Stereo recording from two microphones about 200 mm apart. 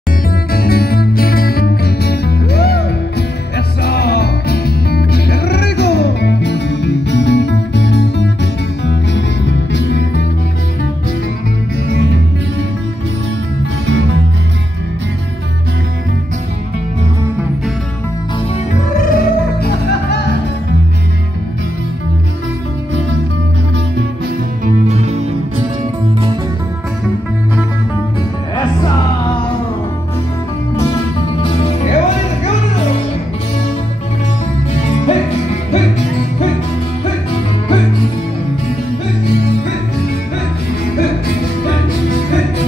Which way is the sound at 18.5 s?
40° left (ahead or behind).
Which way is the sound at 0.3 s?
50° left (ahead or behind).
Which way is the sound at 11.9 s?
60° right (ahead or behind).